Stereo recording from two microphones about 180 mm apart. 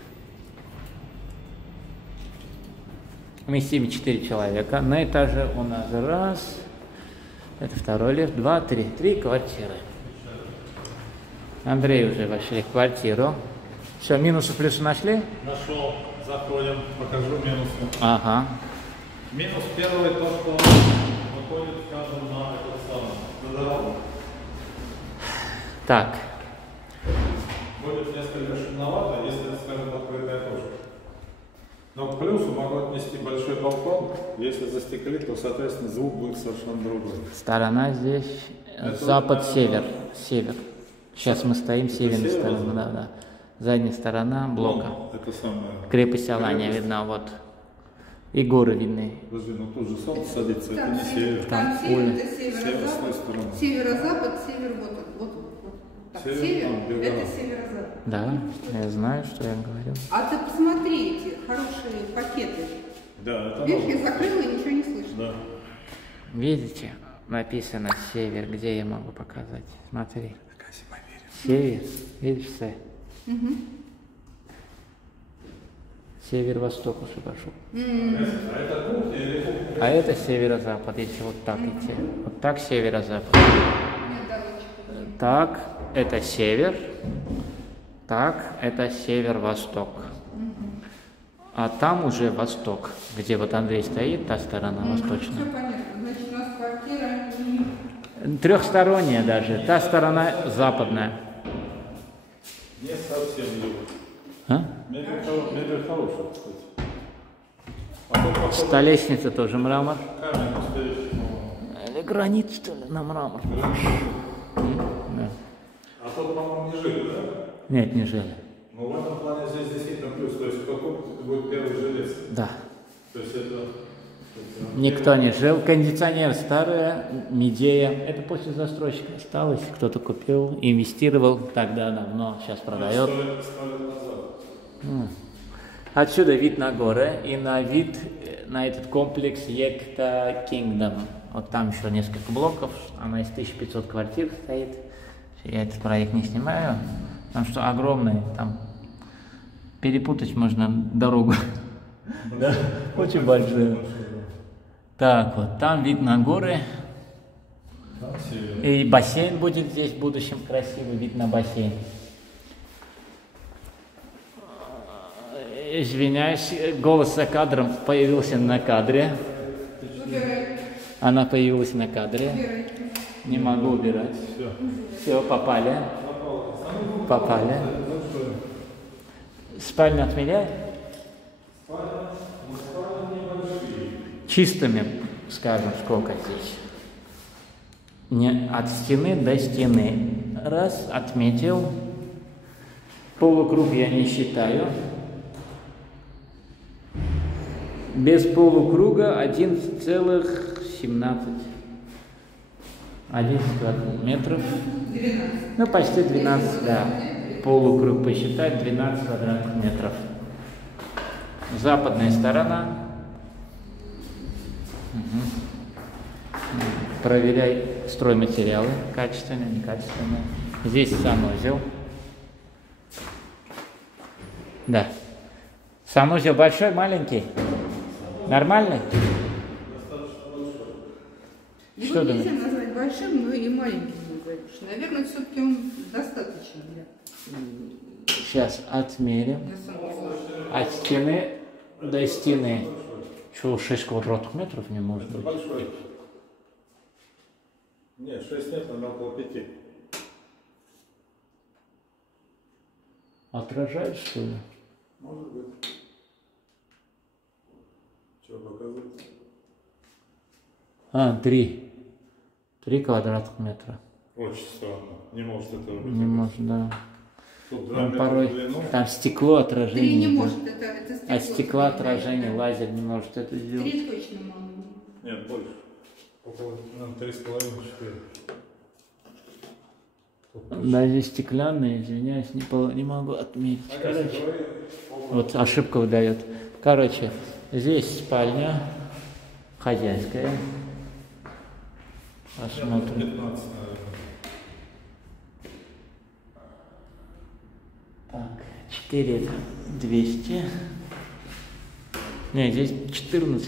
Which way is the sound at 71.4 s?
Centre (ahead or behind).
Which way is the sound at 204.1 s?
30° right (ahead or behind).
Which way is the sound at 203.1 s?
15° right (ahead or behind).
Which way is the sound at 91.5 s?
Centre (ahead or behind).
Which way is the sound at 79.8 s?
20° left (ahead or behind).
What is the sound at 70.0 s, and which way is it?
Speech, 5° left (ahead or behind).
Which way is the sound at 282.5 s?
40° right (ahead or behind).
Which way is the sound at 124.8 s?
20° right (ahead or behind).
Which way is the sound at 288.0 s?
35° right (ahead or behind).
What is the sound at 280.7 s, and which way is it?
Speech, 15° right (ahead or behind).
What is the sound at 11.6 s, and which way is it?
Speech, 5° right (ahead or behind).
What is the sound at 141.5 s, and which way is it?
Speech, 15° right (ahead or behind).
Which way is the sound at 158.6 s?
15° right (ahead or behind).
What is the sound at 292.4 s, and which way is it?
A man's voice, 15° left (ahead or behind).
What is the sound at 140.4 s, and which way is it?
A man's voice, 30° right (ahead or behind).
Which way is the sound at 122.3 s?
20° right (ahead or behind).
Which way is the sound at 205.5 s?
20° right (ahead or behind).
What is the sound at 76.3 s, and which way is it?
Speech, 25° right (ahead or behind).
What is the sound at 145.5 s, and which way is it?
Speech, centre (ahead or behind).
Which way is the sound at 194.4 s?
25° left (ahead or behind).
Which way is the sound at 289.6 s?
5° right (ahead or behind).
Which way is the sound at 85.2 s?
10° right (ahead or behind).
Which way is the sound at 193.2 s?
10° left (ahead or behind).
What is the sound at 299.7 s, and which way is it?
A man's voice, centre (ahead or behind).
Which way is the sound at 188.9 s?
5° right (ahead or behind).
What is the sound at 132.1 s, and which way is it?
Speech, 25° right (ahead or behind).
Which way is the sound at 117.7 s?
15° right (ahead or behind).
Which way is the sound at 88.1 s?
20° right (ahead or behind).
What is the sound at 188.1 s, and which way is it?
A man's voice, 25° left (ahead or behind).